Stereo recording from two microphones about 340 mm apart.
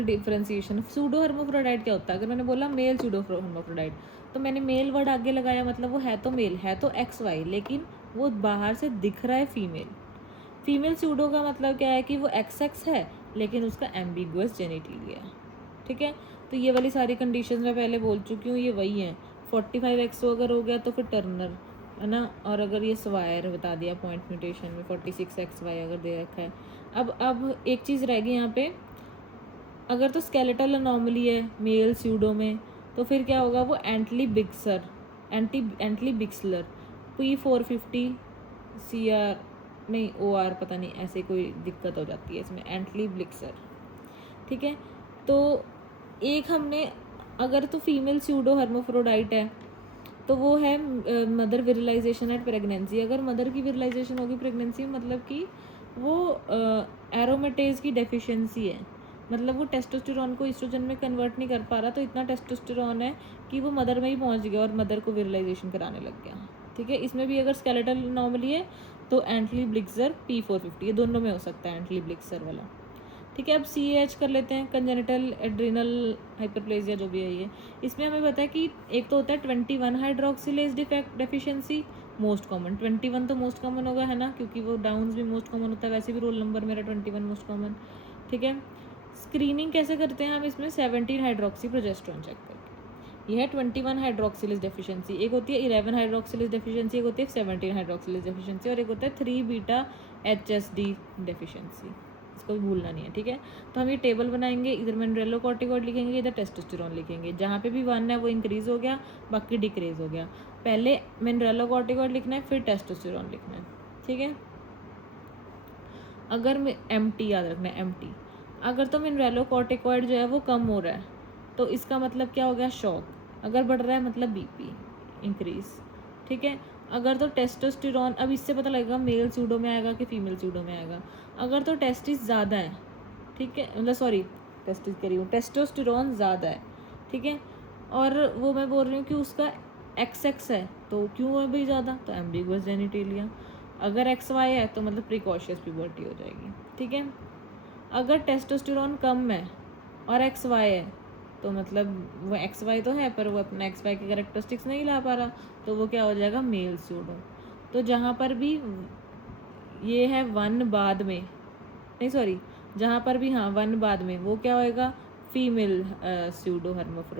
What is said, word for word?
Differentiation. Pseudo hermaphrodite क्या होता है? अगर मैंने बोला मेल सूडो हर्माफ्रोडाइट तो मैंने मेल वर्ड आगे लगाया, मतलब वो है तो मेल, है तो एक्स वाई, लेकिन वो बाहर से दिख रहा है फीमेल। फीमेल सूडो का मतलब क्या है कि वो एक्स एक्स है लेकिन उसका एम्बिगुअस जेनिटलिया है। ठीक है, तो ये वाली सारी कंडीशंस मैं पहले बोल चुकी हूँ, ये वही हैं। फोर्टी फाइव एक्सो अगर हो गया तो फिर टर्नर है ना, और अगर ये स्वायर बता दिया पॉइंट म्यूटेशन में, फोर्टी सिक्स एक्स वाई अगर दे रखा है। अब अब एक चीज़ रह गई यहाँ पे, अगर तो स्केलेटल अनोमली है मेल सूडो में तो फिर क्या होगा, वो एंटली Big Sur anti एंटली बिक्सलर P four fifty C R नहीं ओ आर पता नहीं, ऐसे कोई दिक्कत हो जाती है इसमें, एंटली बिक्सर। ठीक है, तो एक हमने अगर तो फीमेल सूडो हर्माफ्रोडाइट है तो वो है मदर विरलाइजेशन एट प्रेगनेंसी। अगर मदर की विरलाइजेशन होगी प्रेगनेंसी में, मतलब कि वो एरोमेटेज की डेफिशिएंसी है, मतलब वो टेस्टोस्टेरोन को एस्ट्रोजन में कन्वर्ट नहीं कर पा रहा, तो इतना टेस्टोस्टेरोन है कि वो मदर में ही पहुंच गया और मदर को विरलाइजेशन कराने लग गया। ठीक है, इसमें भी अगर स्केलेटल अनोमली है तो एंटली ब्लिक्सर पी फोर फिफ्टी, ये दोनों में हो सकता है एंटली ब्लिक्सर वाला। ठीक है, अब सी एच कर लेते हैं, कंजेनिटल एड्रिनल हाइपरप्लेजिया जो भी है ये। इसमें हमें पता है कि एक तो होता है twenty one hydroxylase defect deficiency, most common twenty one तो मोस्ट कॉमन होगा है ना, क्योंकि वो डाउन्स भी मोस्ट कॉमन होता है, वैसे भी रोल नंबर मेरा ट्वेंटी वन मोस्ट कॉमन। ठीक है, स्क्रीनिंग कैसे करते हैं हम इसमें, सेवनटीन हाइड्रोक्सी प्रोजेस्टेरोन चेक करके। यह है ट्वेंटी वन हाइड्रोक्सिलेज डेफिशिएंसी, एक होती है इलेवन हाइड्रोक्सिलेज डेफिशिएंसी, एक होती है सेवनटीन हाइड्रोक्सिलेज डेफिशिएंसी, और एक होता है three beta H S D deficiency, इसको भी भूलना नहीं है। ठीक है, तो हम ये टेबल बनाएंगे, इधर मिनरेलोकॉर्टिकॉइड लिखेंगे, इधर टेस्टोस्टेरोन लिखेंगे, जहाँ पे भी वन है वो इंक्रीज हो गया, बाकी डिक्रीज हो गया। पहले मिनरेलोकॉर्टिकॉइड लिखना है, फिर टेस्टोस्टेरोन लिखना है। ठीक है, अगर एम टी याद रखना है, एम टी अगर तो मिनरेलोकॉर्टिकॉइड जो है वो कम हो रहा है तो इसका मतलब क्या हो गया, शॉक। अगर बढ़ रहा है मतलब बीपी इंक्रीज। ठीक है, अगर तो टेस्टोस्टेरोन, अब इससे पता लगेगा मेल सूडो में आएगा कि फीमेल सूडो में आएगा। अगर तो टेस्टिस ज़्यादा है, ठीक है, मतलब सॉरी टेस्टिस कह रही हूँ, टेस्टोस्टेरोन ज़्यादा है। ठीक है, और वो मैं बोल रही हूँ कि उसका एक्स एक्स है तो क्यों है भाई ज़्यादा, तो एम्बिगुअस जेनिटलिया। अगर एक्स वाई है तो मतलब प्रिकॉशियस प्यूबर्टी हो जाएगी। ठीक है, अगर टेस्टोस्टेरोन कम है और एक्स वाई है तो मतलब वो एक्स वाई तो है पर वो अपना एक्स वाई के कैरेक्टरिस्टिक्स नहीं ला पा रहा, तो वो क्या हो जाएगा, मेल सूडो। तो जहाँ पर भी ये है वन बाद में, नहीं सॉरी जहाँ पर भी हाँ वन बाद में, वो क्या होएगा, फीमेल सूडो हर्माफ्रोडाइट।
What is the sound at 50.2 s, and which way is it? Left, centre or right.
A woman's voice, centre.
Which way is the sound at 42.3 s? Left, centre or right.
Centre.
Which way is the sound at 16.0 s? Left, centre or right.
Centre.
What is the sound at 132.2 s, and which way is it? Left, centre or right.
A woman's voice, centre.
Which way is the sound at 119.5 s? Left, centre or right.
Centre.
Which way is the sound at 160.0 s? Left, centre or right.
Centre.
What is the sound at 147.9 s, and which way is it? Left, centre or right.
A woman's voice, centre.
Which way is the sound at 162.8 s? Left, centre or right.
Centre.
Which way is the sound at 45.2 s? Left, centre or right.
Centre.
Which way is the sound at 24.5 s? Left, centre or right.
Centre.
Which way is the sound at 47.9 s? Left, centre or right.
Centre.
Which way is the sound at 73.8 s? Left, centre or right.
Centre.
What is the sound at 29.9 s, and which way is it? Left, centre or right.
A woman's voice, centre.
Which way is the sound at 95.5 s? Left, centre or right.
Centre.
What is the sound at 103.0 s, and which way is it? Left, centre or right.
Speech, centre.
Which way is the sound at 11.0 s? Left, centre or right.
Centre.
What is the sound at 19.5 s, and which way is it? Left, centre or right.
A woman's voice, centre.